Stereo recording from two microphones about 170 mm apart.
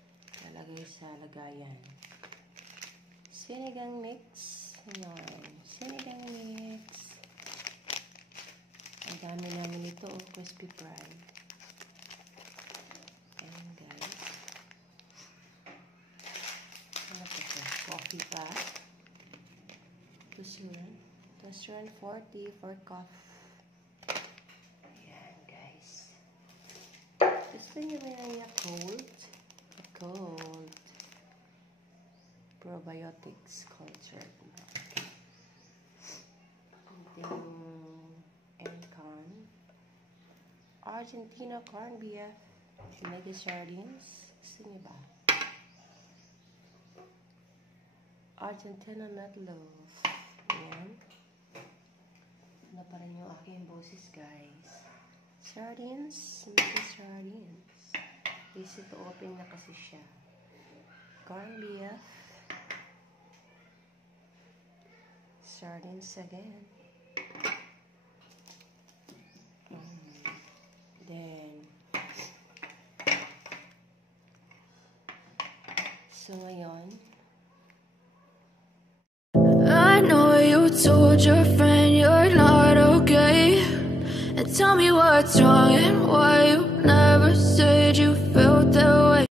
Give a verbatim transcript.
lalagay sa lagayan. Sinigang mix. Yan. Sinigang mix. Ang dami namin ito, oh, crispy fried. Ayan, guys. Ano ito ito? Coffee pa. Tusuran. Tusuran forty for coffee. Ayan, guys. Gusto nyo ba na cold? Cold. Probiotics culture. Konting Encon. Argentina corn beef. Mega sardines. Gusto niyo ba? Argentina meatloaf. Ayan. Ano pa rin yung aking boses, guys. Sardines. Mega sardines. Easy to open na kasi siya. Corn beef. Sardines again. Um, then, so ngayon, I know you told your friend you're not okay, and tell me what's wrong and why you never said you felt that way.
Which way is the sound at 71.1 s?
30° right (ahead or behind).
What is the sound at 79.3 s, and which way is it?
Music, centre (ahead or behind).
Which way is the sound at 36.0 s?
15° left (ahead or behind).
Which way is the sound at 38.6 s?
15° right (ahead or behind).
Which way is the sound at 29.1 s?
25° right (ahead or behind).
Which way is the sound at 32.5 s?
15° right (ahead or behind).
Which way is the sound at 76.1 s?
40° right (ahead or behind).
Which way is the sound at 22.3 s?
25° right (ahead or behind).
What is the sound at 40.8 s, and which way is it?
Speech, 20° right (ahead or behind).